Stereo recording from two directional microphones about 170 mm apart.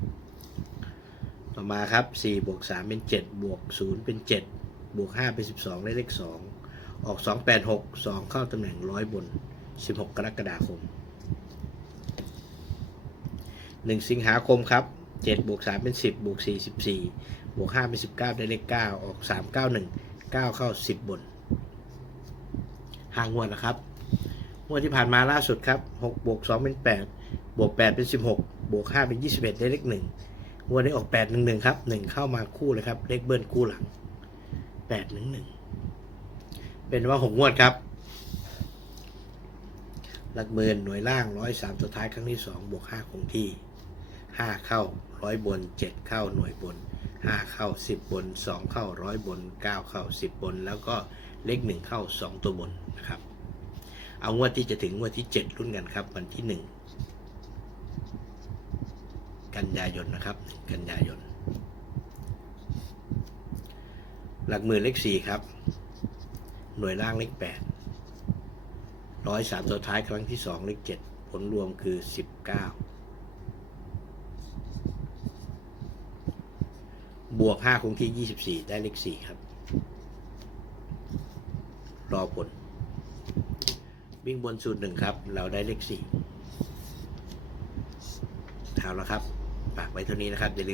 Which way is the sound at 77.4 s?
15° left (ahead or behind).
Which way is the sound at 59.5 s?
15° left (ahead or behind).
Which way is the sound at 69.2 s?
15° left (ahead or behind).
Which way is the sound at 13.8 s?
10° left (ahead or behind).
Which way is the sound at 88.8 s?
15° left (ahead or behind).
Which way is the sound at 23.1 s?
10° left (ahead or behind).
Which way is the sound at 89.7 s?
15° left (ahead or behind).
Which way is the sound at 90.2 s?
15° left (ahead or behind).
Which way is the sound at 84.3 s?
15° left (ahead or behind).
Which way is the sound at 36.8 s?
10° left (ahead or behind).